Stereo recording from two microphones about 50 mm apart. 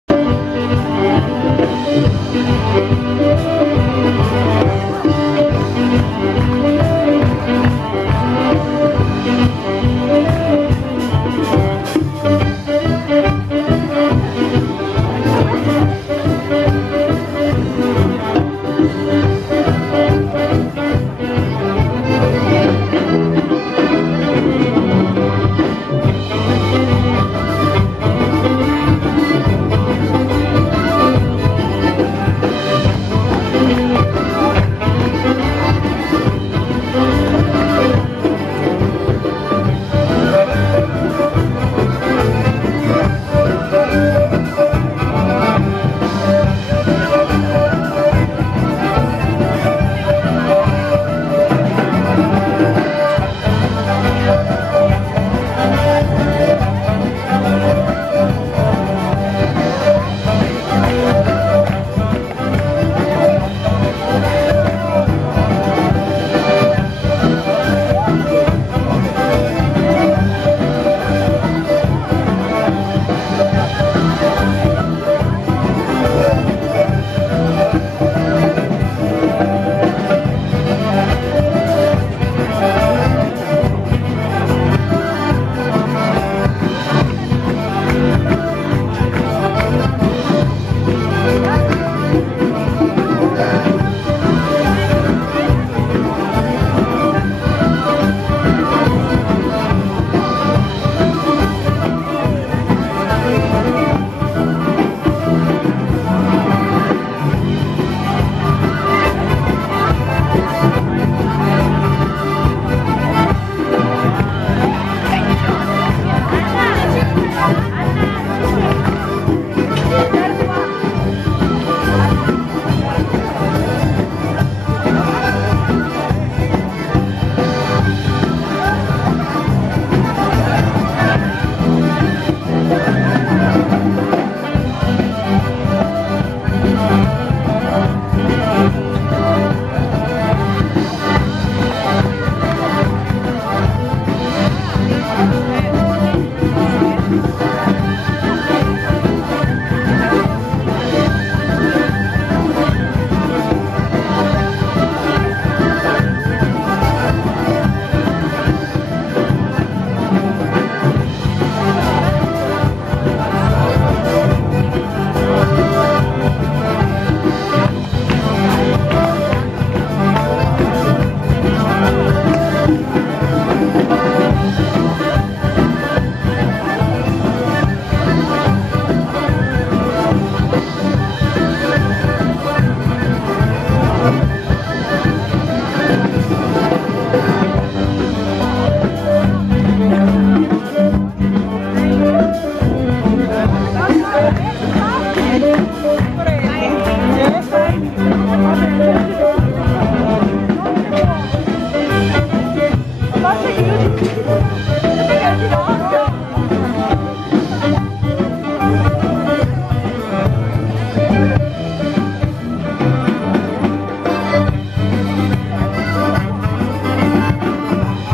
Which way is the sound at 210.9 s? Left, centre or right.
Centre.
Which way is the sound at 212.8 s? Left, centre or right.
Centre.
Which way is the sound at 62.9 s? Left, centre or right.
Centre.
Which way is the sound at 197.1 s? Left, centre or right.
Right.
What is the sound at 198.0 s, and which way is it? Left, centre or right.
Music, right.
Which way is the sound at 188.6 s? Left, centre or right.
Centre.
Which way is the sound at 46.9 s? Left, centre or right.
Centre.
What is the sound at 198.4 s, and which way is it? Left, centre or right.
Music, right.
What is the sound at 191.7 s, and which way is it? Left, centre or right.
Music, centre.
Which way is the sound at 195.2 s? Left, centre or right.
Centre.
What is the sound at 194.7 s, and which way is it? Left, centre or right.
Music, right.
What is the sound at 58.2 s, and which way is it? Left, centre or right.
Music, right.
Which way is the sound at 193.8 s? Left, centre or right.
Centre.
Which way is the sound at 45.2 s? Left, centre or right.
Centre.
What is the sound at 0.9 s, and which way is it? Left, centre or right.
Music, right.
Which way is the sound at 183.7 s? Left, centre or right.
Centre.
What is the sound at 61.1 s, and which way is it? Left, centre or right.
Music, centre.